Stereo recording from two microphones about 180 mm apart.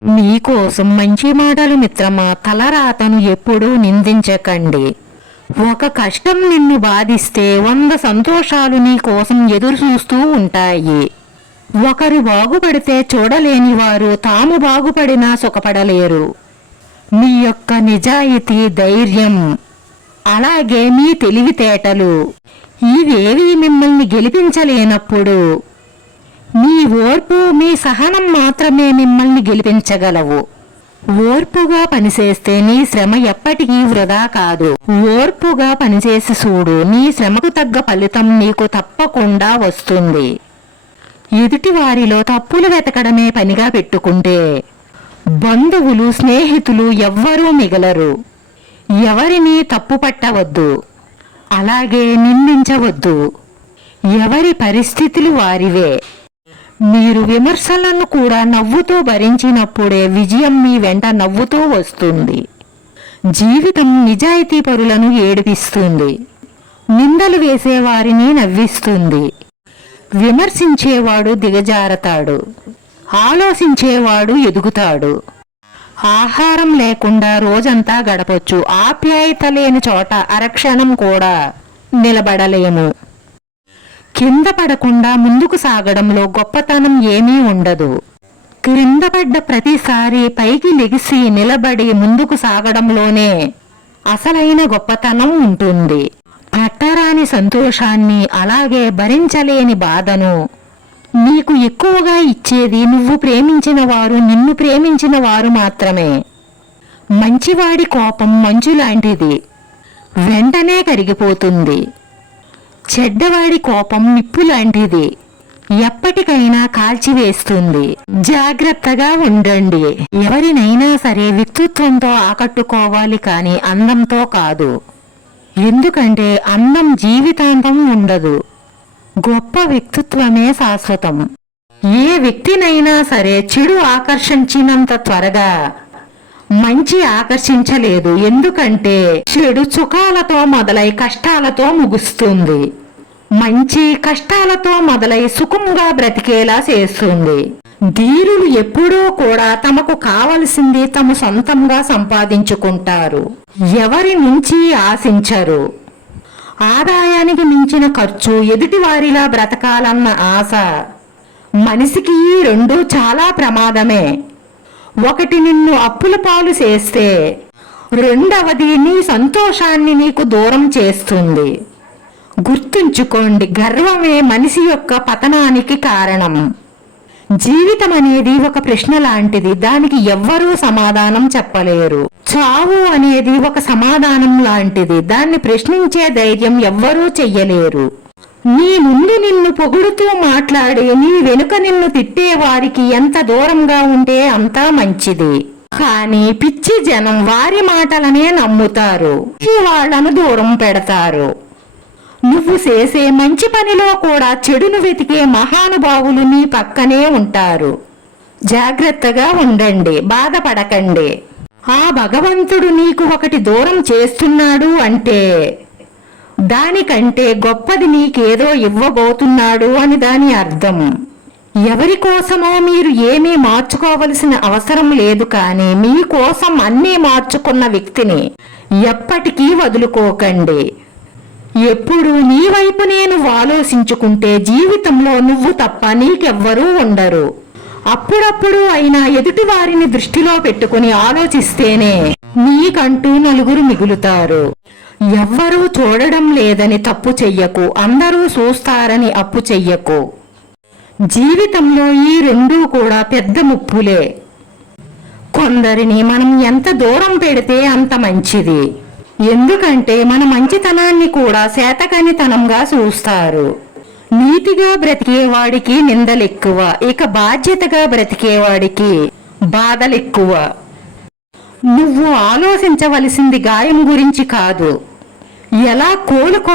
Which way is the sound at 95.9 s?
60° left (ahead or behind).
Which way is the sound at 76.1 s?
45° left (ahead or behind).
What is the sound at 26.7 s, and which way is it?
Speech, 65° left (ahead or behind).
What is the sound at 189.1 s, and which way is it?
A woman's voice, 50° left (ahead or behind).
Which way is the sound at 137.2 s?
60° left (ahead or behind).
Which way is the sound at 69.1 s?
55° left (ahead or behind).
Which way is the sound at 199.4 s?
45° left (ahead or behind).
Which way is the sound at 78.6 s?
45° left (ahead or behind).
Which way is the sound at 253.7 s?
65° left (ahead or behind).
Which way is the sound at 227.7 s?
60° left (ahead or behind).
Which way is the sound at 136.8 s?
70° left (ahead or behind).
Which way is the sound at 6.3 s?
45° left (ahead or behind).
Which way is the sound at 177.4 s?
55° left (ahead or behind).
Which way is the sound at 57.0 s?
60° left (ahead or behind).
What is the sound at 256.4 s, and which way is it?
Speech, 60° left (ahead or behind).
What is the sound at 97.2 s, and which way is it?
Speech, 70° left (ahead or behind).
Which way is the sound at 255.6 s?
60° left (ahead or behind).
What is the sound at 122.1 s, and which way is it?
Speech, 50° left (ahead or behind).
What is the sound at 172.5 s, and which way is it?
Speech, 65° left (ahead or behind).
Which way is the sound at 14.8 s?
60° left (ahead or behind).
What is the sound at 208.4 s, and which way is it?
A man's voice, 50° left (ahead or behind).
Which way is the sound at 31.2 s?
50° left (ahead or behind).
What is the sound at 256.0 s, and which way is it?
Speech, 50° left (ahead or behind).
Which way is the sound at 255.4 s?
45° left (ahead or behind).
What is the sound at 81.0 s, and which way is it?
A woman's voice, 50° left (ahead or behind).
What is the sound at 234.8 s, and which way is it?
A man's voice, 55° left (ahead or behind).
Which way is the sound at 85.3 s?
40° left (ahead or behind).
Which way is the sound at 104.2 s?
65° left (ahead or behind).